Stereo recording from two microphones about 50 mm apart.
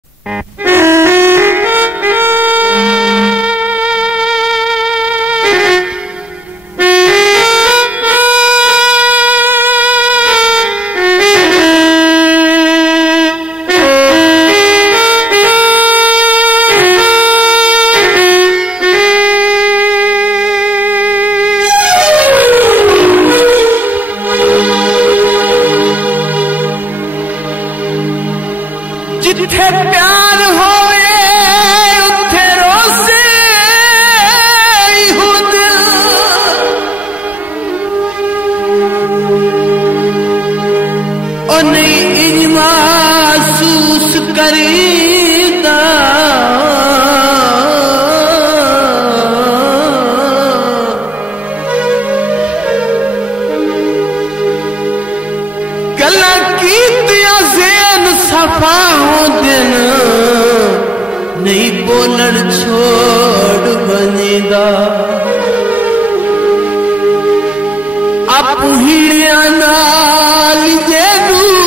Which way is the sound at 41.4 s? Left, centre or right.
Centre.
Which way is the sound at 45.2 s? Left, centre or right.
Right.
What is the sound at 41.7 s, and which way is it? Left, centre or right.
Music, right.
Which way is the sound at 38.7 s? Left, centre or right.
Right.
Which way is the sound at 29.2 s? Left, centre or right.
Right.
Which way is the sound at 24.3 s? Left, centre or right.
Right.